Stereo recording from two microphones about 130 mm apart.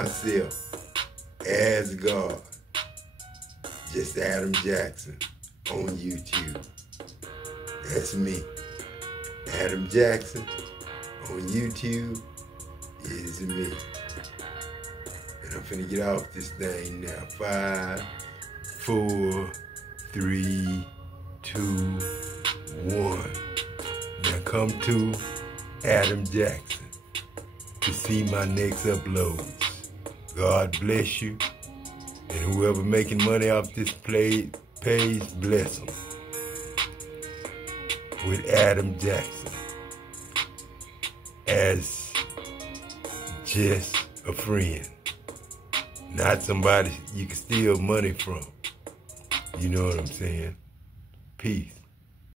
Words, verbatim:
myself as God. Just Adam Jackson on YouTube. That's me. Adam Jackson on YouTube is me. And I'm finna get off this thing now. Five, four, three, two, one. Now come to Adam Jackson to see my next uploads. God bless you. And whoever making money off this play, page, bless them. With Adam Jackson as just a friend. Not somebody you can steal money from. You know what I'm saying? Peace.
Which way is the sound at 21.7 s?
40° right (ahead or behind).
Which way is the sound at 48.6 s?
40° right (ahead or behind).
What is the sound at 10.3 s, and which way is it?
Music, 35° right (ahead or behind).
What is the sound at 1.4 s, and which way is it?
Speech, centre (ahead or behind).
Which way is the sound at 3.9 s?
Centre (ahead or behind).